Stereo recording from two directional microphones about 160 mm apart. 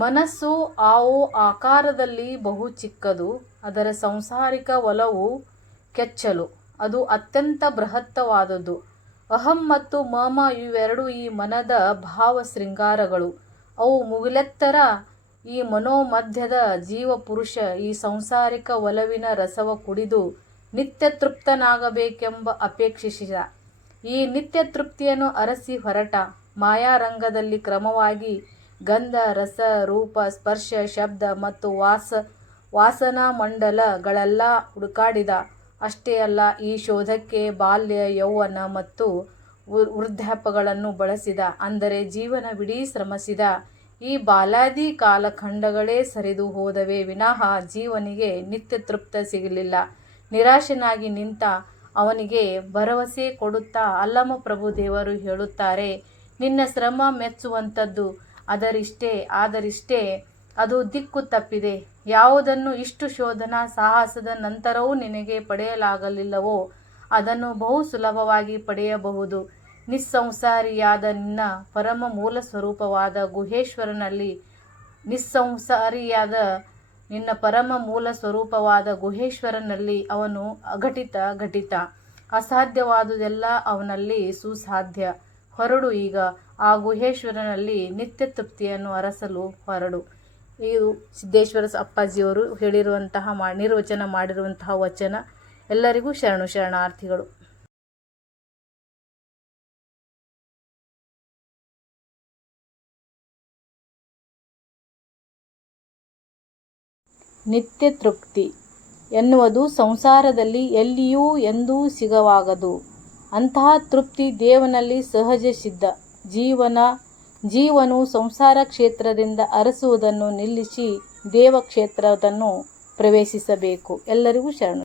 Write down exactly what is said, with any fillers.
ಮನಸ್ಸು ಆವು ಆಕಾರದಲ್ಲಿ ಬಹು ಚಿಕ್ಕದು, ಅದರ ಸಂಸಾರಿಕ ಒಲವು ಕೆಚ್ಚಲು, ಅದು ಅತ್ಯಂತ ಬೃಹತ್ತವಾದದ್ದು. ಅಹಂ ಮತ್ತು ಮಮ ಇವೆರಡು ಈ ಮನದ ಭಾವ ಶೃಂಗಾರಗಳು. ಅವು ಮುಗಿಲೆತ್ತರ. ಈ ಮನೋಮಧ್ಯದ ಜೀವ ಪುರುಷ ಈ ಸಂಸಾರಿಕ ಒಲವಿನ ರಸವ ಕುಡಿದು ನಿತ್ಯ ತೃಪ್ತನಾಗಬೇಕೆಂಬ ಅಪೇಕ್ಷಿಸಿದ. ಈ ನಿತ್ಯ ತೃಪ್ತಿಯನ್ನು ಅರಸಿ ಹೊರಟ. ಮಾಯಾರಂಗದಲ್ಲಿ ಕ್ರಮವಾಗಿ ಗಂಧ, ರಸ, ರೂಪ, ಸ್ಪರ್ಶ, ಶಬ್ದ ಮತ್ತು ವಾಸ ವಾಸನಾ ಮಂಡಲಗಳೆಲ್ಲ ಹುಡುಕಾಡಿದ. ಅಷ್ಟೇ ಅಲ್ಲ, ಈ ಶೋಧಕ್ಕೆ ಬಾಲ್ಯ, ಯೌವನ ಮತ್ತು ವೃದ್ಧಾಪ್ಯಗಳನ್ನು ಬಳಸಿದ. ಅಂದರೆ ಜೀವನವಿಡೀ ಶ್ರಮಿಸಿದ. ಈ ಬಾಲ್ಯಾದಿ ಕಾಲಖಂಡಗಳೇ ಸರಿದು ಹೋದವೇ ವಿನಃ ಜೀವನಿಗೆ ನಿತ್ಯ ತೃಪ್ತ ಸಿಗಲಿಲ್ಲ. ನಿರಾಶನಾಗಿ ನಿಂತ. ಅವನಿಗೆ ಭರವಸೆ ಕೊಡುತ್ತಾ ಅಲ್ಲಮ ಪ್ರಭುದೇವರು ಹೇಳುತ್ತಾರೆ, ನಿನ್ನ ಶ್ರಮ ಮೆಚ್ಚುವಂಥದ್ದು. ಅದರಿಷ್ಟೇ ಆದರಿಷ್ಟೇ ಅದು ದಿಕ್ಕು ತಪ್ಪಿದೆ. ಯಾವುದನ್ನು ಇಷ್ಟು ಶೋಧನಾ ಸಾಹಸದ ನಂತರವೂ ನಿನಗೆ ಪಡೆಯಲಾಗಲಿಲ್ಲವೋ ಅದನ್ನು ಬಹು ಸುಲಭವಾಗಿ ಪಡೆಯಬಹುದು. ನಿಸ್ಸಂಸಾರಿಯಾದ ನಿನ್ನ ಪರಮ ಮೂಲ ಸ್ವರೂಪವಾದ ಗುಹೇಶ್ವರನಲ್ಲಿ ನಿಸ್ಸಂಸಾರಿಯಾದ ನಿನ್ನ ಪರಮ ಮೂಲ ಸ್ವರೂಪವಾದ ಗುಹೇಶ್ವರನಲ್ಲಿ ಅವನು ಅಘಟಿತ ಘಟಿತ. ಅಸಾಧ್ಯವಾದುದೆಲ್ಲ ಅವನಲ್ಲಿ ಸುಸಾಧ್ಯ. ಹೊರಡು ಈಗ ಆ ಗುಹೇಶ್ವರನಲ್ಲಿ ನಿತ್ಯ ತೃಪ್ತಿಯನ್ನು ಅರಸಲು ಹೊರಡು. ಇದು ಸಿದ್ದೇಶ್ವರ ಅಪ್ಪಾಜಿಯವರು ಹೇಳಿರುವಂತಹ ಮಾ ನಿರ್ವಚನ ಮಾಡಿರುವಂತಹ ವಚನ. ಎಲ್ಲರಿಗೂ ಶರಣು ಶರಣಾರ್ಥಿಗಳು. ನಿತ್ಯ ತೃಪ್ತಿ ಎನ್ನುವುದು ಸಂಸಾರದಲ್ಲಿ ಎಲ್ಲಿಯೂ ಎಂದೂ ಸಿಗವಾಗದು. ಅಂತಹ ತೃಪ್ತಿ ದೇವನಲ್ಲಿ ಸಹಜ ಸಿದ್ಧ. ಜೀವನ ಜೀವನು ಸಂಸಾರ ಕ್ಷೇತ್ರದಿಂದ ಅರಸುವುದನ್ನು ನಿಲ್ಲಿಸಿ ದೇವಕ್ಷೇತ್ರವನ್ನು ಪ್ರವೇಶಿಸಬೇಕು. ಎಲ್ಲರಿಗೂ ಶರಣು.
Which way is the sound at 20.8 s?
20° left (ahead or behind).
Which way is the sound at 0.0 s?
20° left (ahead or behind).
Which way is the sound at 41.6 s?
20° left (ahead or behind).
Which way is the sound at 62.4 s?
15° left (ahead or behind).